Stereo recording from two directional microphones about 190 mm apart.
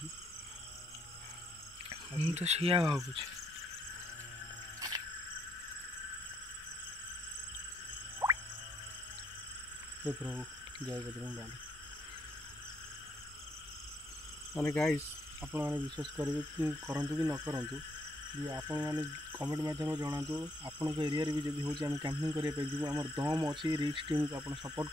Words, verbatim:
ମୁଁ ତ ସେଇଆ ଭାବୁଛି। हे प्रभु जय बजरंग बाली। माने गाइस आपण माने विश्वास करेंगे करंतु कि न करंतु कि आपण माने कमेंट माध्यम जणातु आपण एरिया रे भी जदी होची हम कैंपिंग करिया पे आमर दम अच्छी रिस्क टीम को आपण सपोर्ट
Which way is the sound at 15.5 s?
10° right (ahead or behind).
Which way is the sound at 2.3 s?
35° right (ahead or behind).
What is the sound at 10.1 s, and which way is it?
Speech, 10° right (ahead or behind).